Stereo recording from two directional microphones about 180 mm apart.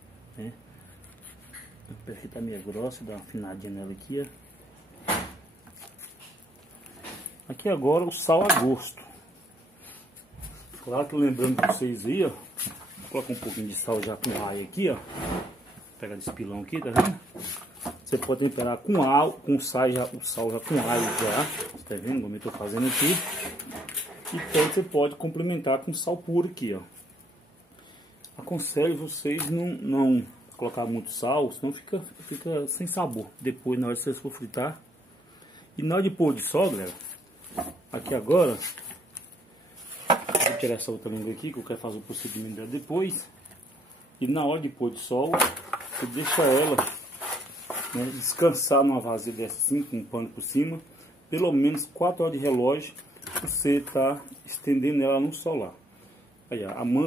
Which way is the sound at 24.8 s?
25° left (ahead or behind).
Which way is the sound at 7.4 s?
10° left (ahead or behind).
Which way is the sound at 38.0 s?
15° left (ahead or behind).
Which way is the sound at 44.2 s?
30° left (ahead or behind).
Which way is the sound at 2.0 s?
15° left (ahead or behind).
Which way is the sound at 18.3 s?
25° left (ahead or behind).